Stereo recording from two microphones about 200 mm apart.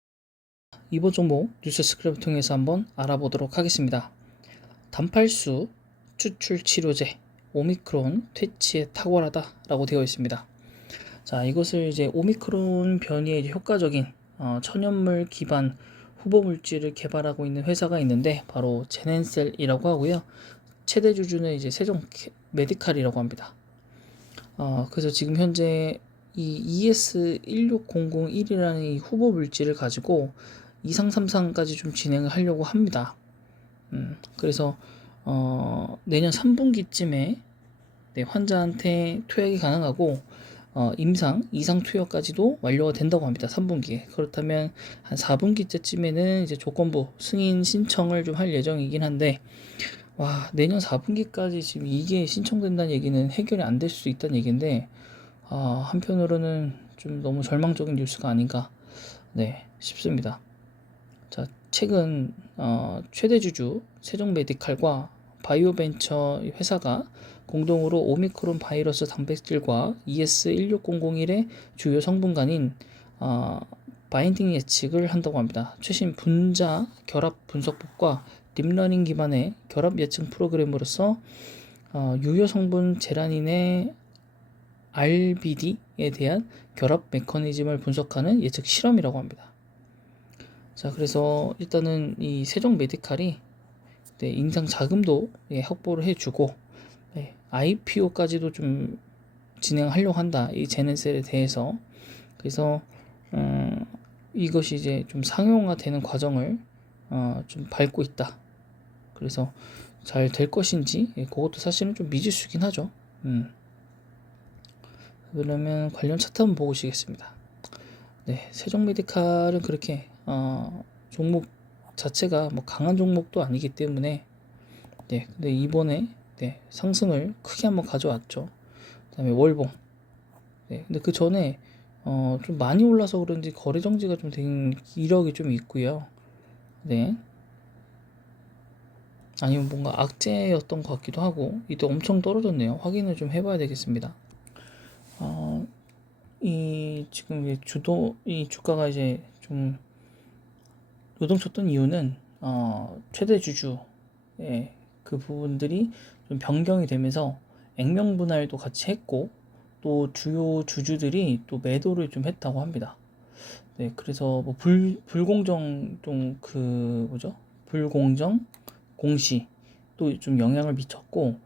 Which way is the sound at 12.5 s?
55° left (ahead or behind).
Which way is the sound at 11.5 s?
25° left (ahead or behind).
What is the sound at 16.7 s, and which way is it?
Speech, 25° left (ahead or behind).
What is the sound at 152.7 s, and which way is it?
Speech, 35° left (ahead or behind).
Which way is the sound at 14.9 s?
20° left (ahead or behind).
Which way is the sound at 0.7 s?
15° left (ahead or behind).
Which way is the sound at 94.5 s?
20° left (ahead or behind).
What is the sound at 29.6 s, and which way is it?
Speech, 25° left (ahead or behind).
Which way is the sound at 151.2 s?
5° left (ahead or behind).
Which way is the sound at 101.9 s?
10° left (ahead or behind).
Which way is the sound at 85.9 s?
20° left (ahead or behind).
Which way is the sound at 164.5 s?
10° left (ahead or behind).